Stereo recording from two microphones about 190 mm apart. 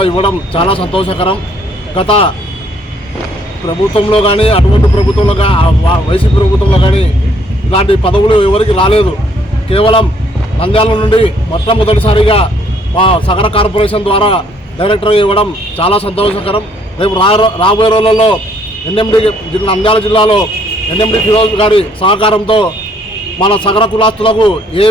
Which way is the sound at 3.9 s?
30° left (ahead or behind).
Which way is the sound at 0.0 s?
30° left (ahead or behind).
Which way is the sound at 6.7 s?
25° left (ahead or behind).